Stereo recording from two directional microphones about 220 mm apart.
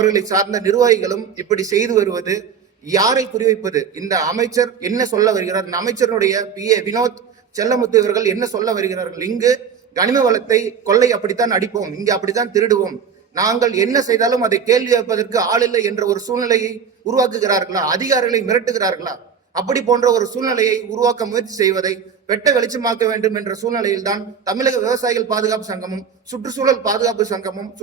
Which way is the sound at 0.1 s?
15° right (ahead or behind).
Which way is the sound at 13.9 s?
15° right (ahead or behind).